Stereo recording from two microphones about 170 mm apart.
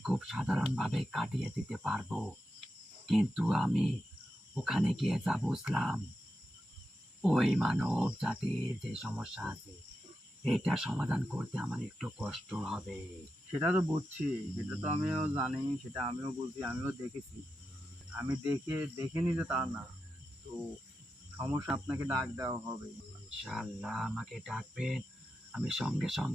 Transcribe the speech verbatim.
খুব সাধারণভাবে কাটিয়ে দিতে পারবো, কিন্তু আমি ওখানে গিয়ে যা বুঝলাম, ওই মানব জাতির যে সমস্যা আছে এটা সমাধান করতে আমার একটু কষ্ট হবে। সেটা তো বুঝছি, সেটা তো আমিও জানি, সেটা আমিও বুঝি, আমিও দেখেছি। আমি দেখে দেখে নিতে তা না, তো সমস্যা আপনাকে ডাক দেওয়া হবে। ইনশাআল্লাহ আমাকে ডাকবেন, আমি সঙ্গে সঙ্গে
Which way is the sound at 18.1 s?
10° right (ahead or behind).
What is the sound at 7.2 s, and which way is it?
Speech, centre (ahead or behind).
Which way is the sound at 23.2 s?
Centre (ahead or behind).